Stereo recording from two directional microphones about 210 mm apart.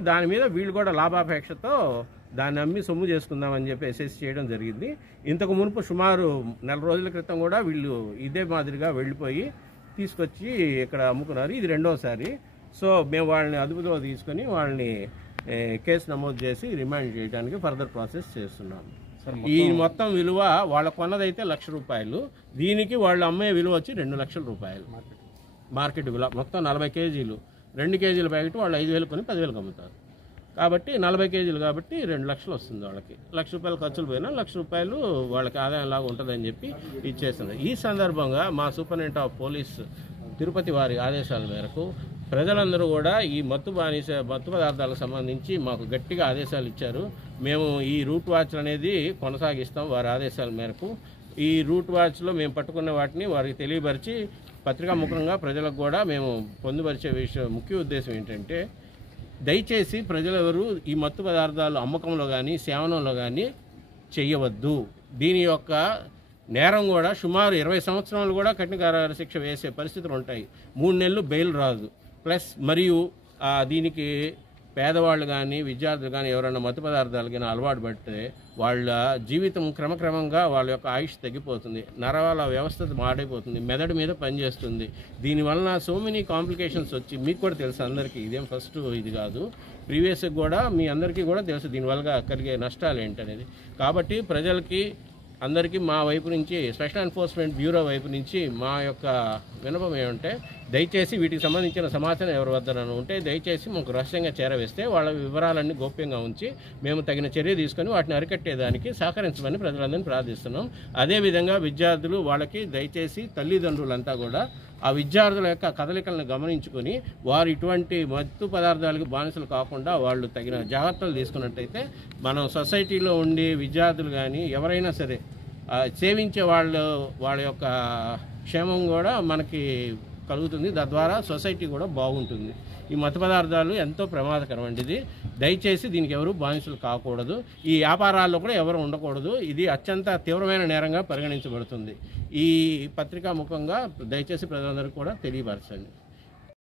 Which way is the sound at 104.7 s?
5° right (ahead or behind).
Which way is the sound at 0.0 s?
10° right (ahead or behind).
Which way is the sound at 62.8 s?
10° right (ahead or behind).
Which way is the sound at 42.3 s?
Centre (ahead or behind).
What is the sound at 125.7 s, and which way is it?
A man's voice, 10° right (ahead or behind).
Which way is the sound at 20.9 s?
10° right (ahead or behind).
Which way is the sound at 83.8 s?
10° right (ahead or behind).